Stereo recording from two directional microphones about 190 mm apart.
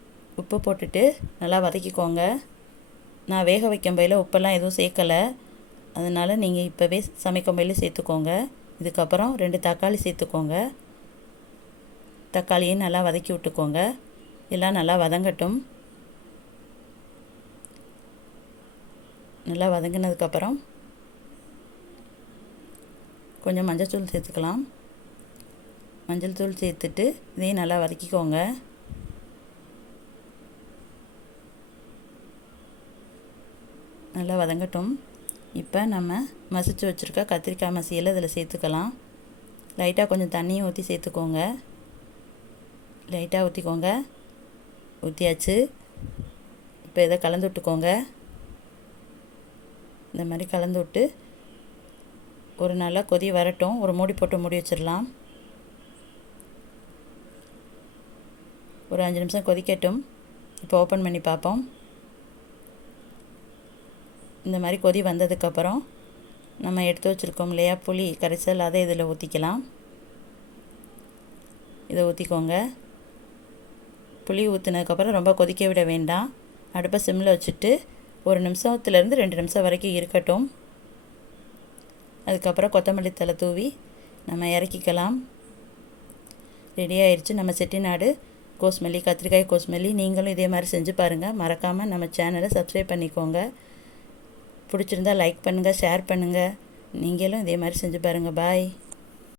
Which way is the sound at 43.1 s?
35° left (ahead or behind).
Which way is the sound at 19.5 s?
35° left (ahead or behind).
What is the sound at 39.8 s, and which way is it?
Speech, 35° left (ahead or behind).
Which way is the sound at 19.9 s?
40° left (ahead or behind).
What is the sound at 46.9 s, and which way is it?
Speech, 40° left (ahead or behind).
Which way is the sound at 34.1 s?
40° left (ahead or behind).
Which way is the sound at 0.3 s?
40° left (ahead or behind).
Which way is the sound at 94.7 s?
40° left (ahead or behind).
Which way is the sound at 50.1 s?
35° left (ahead or behind).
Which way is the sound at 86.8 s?
40° left (ahead or behind).